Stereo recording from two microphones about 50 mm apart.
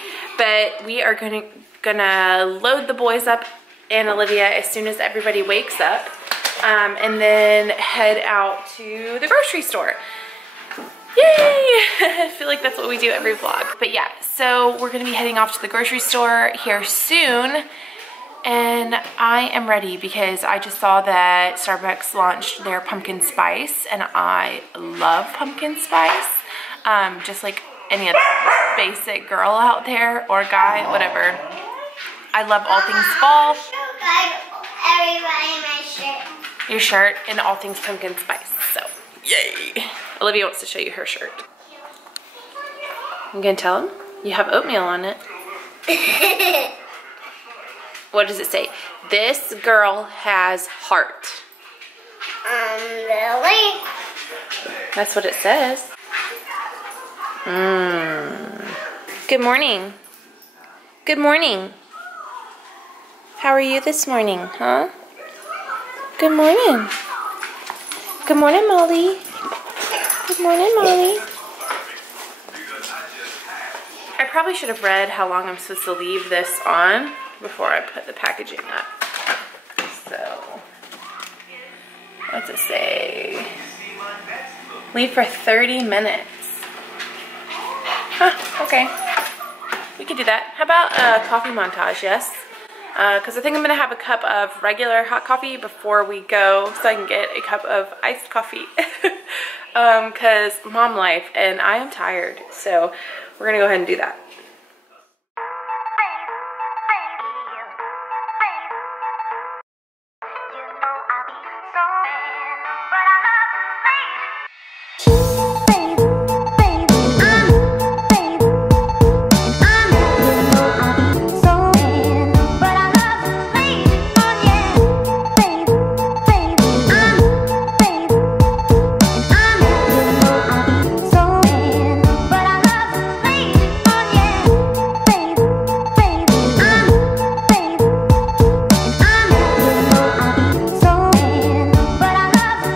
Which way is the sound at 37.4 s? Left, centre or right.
Centre.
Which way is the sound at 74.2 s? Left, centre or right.
Centre.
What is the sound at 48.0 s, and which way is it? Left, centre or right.
Speech, centre.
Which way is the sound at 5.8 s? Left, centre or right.
Centre.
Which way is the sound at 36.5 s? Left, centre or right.
Centre.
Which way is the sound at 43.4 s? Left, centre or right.
Centre.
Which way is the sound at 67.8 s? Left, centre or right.
Centre.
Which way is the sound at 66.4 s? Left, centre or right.
Centre.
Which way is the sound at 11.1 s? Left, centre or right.
Centre.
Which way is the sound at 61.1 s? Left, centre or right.
Centre.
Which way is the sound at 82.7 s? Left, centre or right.
Left.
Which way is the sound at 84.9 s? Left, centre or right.
Left.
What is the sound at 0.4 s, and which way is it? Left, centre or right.
A woman's voice, centre.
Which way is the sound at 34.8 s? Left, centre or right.
Centre.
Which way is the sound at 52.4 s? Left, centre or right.
Centre.